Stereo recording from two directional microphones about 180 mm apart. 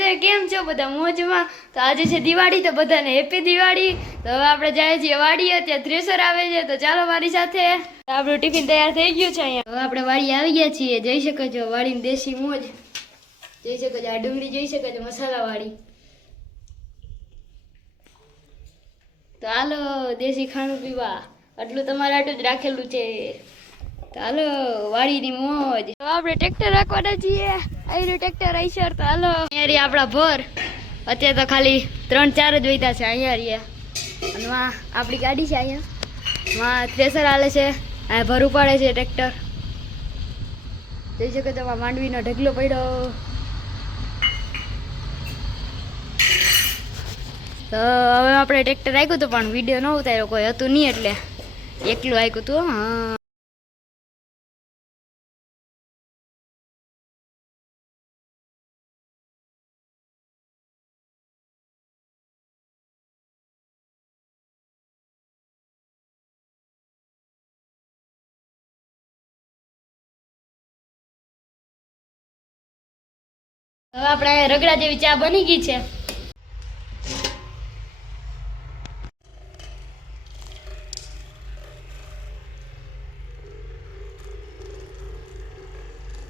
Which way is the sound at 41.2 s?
10° right (ahead or behind).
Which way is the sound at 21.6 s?
5° right (ahead or behind).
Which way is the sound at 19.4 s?
Centre (ahead or behind).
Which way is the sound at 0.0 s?
5° right (ahead or behind).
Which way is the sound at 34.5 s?
15° right (ahead or behind).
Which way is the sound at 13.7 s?
15° left (ahead or behind).